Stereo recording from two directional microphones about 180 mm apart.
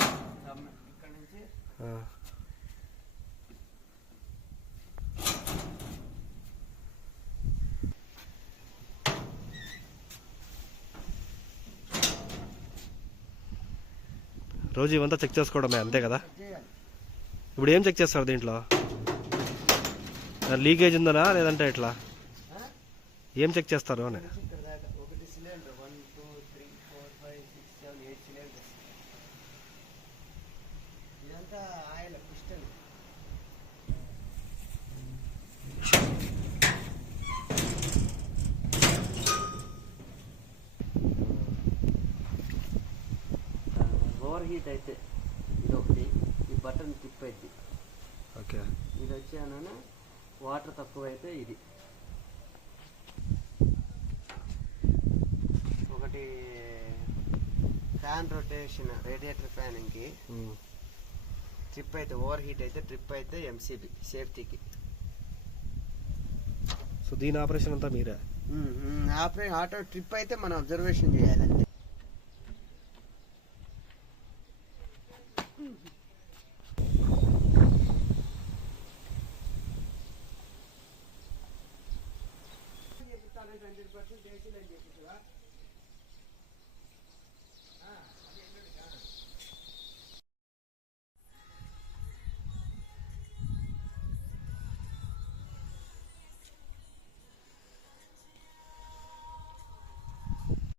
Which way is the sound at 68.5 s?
15° right (ahead or behind).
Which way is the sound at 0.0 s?
5° left (ahead or behind).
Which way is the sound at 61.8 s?
15° right (ahead or behind).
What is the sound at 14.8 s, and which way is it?
Speech, 5° left (ahead or behind).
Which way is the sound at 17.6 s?
5° left (ahead or behind).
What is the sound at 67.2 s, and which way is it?
Speech, 5° left (ahead or behind).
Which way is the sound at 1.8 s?
Centre (ahead or behind).